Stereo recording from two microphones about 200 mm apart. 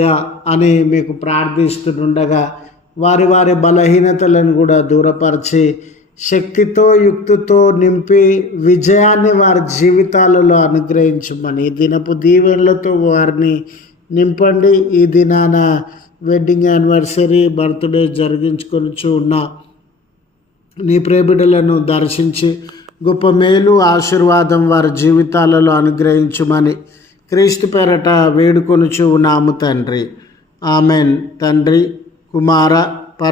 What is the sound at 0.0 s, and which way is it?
A man's voice, 30° left (ahead or behind).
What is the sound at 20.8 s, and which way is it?
A man's voice, 30° left (ahead or behind).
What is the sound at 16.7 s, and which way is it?
Speech, 40° left (ahead or behind).